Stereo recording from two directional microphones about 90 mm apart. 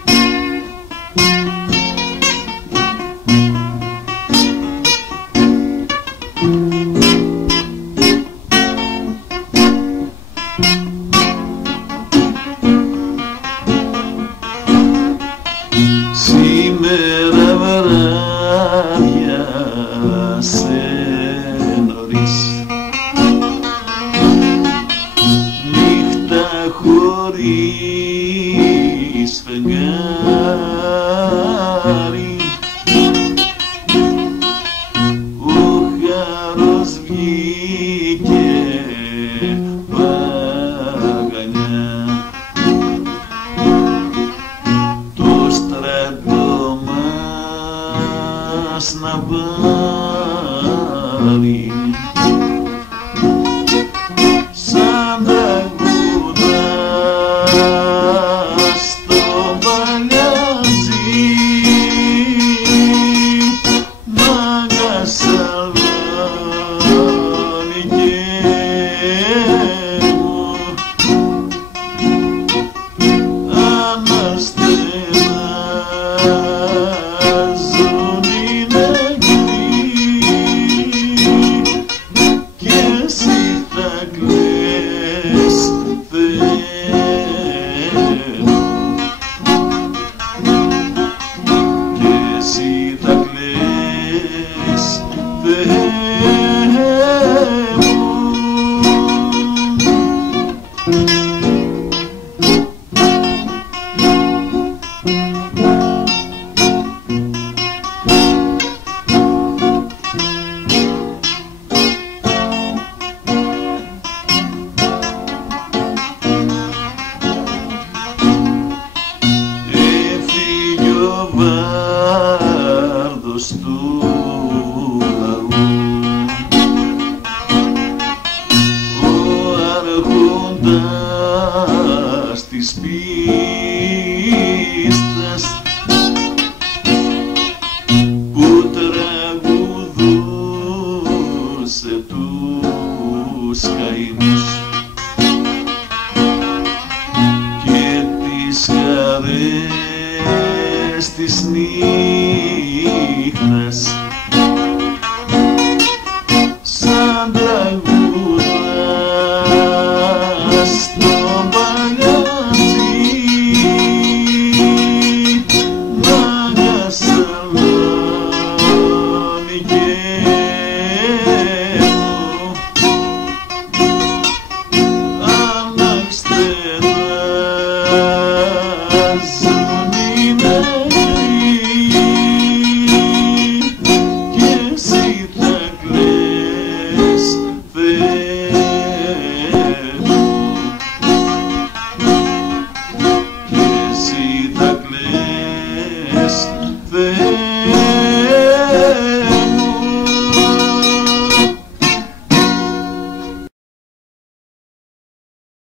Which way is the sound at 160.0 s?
30° right (ahead or behind).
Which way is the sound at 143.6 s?
35° right (ahead or behind).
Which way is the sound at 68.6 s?
30° right (ahead or behind).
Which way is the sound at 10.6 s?
30° right (ahead or behind).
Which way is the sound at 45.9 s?
30° right (ahead or behind).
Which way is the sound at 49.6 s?
30° right (ahead or behind).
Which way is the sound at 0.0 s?
30° right (ahead or behind).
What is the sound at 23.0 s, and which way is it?
Music, 30° right (ahead or behind).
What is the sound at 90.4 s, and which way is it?
Guitar, 35° right (ahead or behind).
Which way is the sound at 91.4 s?
35° right (ahead or behind).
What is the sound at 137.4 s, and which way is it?
Music, 30° right (ahead or behind).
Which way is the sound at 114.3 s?
35° right (ahead or behind).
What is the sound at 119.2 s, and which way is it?
Music, 30° right (ahead or behind).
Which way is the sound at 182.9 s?
30° right (ahead or behind).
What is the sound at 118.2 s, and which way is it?
Guitar, 35° right (ahead or behind).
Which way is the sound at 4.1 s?
30° right (ahead or behind).